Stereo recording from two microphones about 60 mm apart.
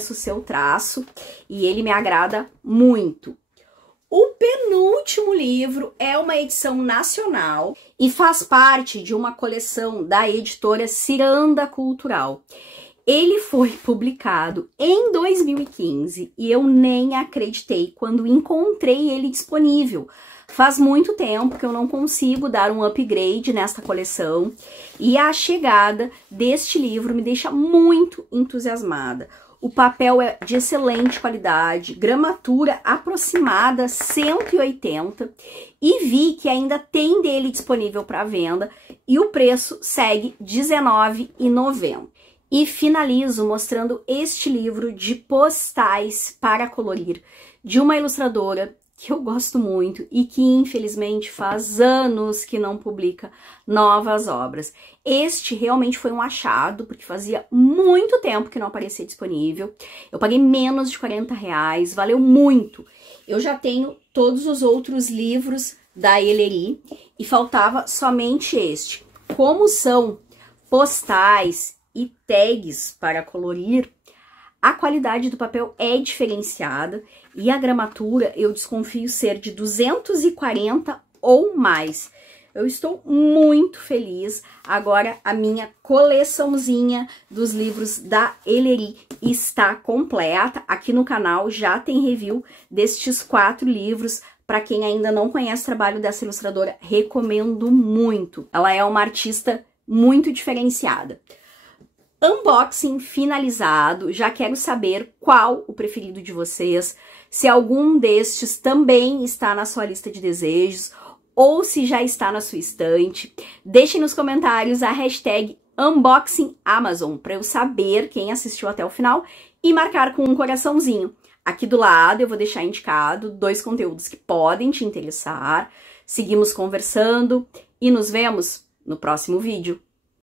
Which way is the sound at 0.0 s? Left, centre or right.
Right.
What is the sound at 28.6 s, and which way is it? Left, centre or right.
Speech, right.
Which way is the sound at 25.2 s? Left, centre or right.
Right.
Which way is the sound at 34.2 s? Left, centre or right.
Right.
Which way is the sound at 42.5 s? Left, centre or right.
Right.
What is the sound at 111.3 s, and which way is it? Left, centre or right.
A woman's voice, right.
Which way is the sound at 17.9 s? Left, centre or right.
Right.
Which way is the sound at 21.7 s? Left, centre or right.
Right.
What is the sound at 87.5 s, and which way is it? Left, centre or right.
A woman's voice, right.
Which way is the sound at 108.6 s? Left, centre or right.
Right.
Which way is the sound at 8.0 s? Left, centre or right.
Right.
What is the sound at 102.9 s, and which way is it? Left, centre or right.
A woman's voice, right.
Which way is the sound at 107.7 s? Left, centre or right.
Right.